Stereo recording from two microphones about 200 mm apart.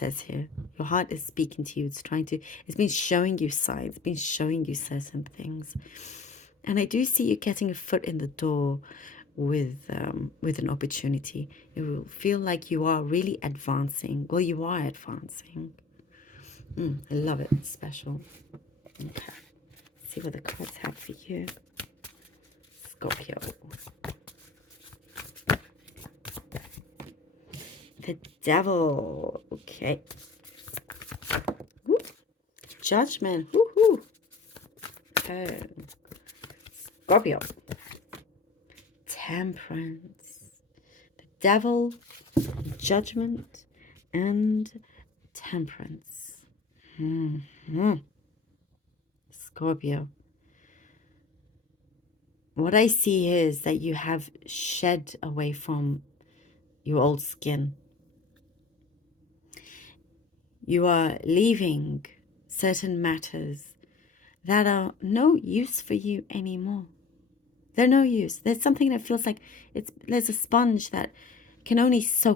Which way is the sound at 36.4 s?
25° left (ahead or behind).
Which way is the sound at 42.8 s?
35° left (ahead or behind).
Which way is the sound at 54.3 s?
35° left (ahead or behind).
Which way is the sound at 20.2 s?
40° left (ahead or behind).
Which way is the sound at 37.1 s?
40° left (ahead or behind).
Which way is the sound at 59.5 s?
40° left (ahead or behind).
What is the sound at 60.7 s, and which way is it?
A woman's voice, 40° left (ahead or behind).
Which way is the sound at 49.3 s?
40° left (ahead or behind).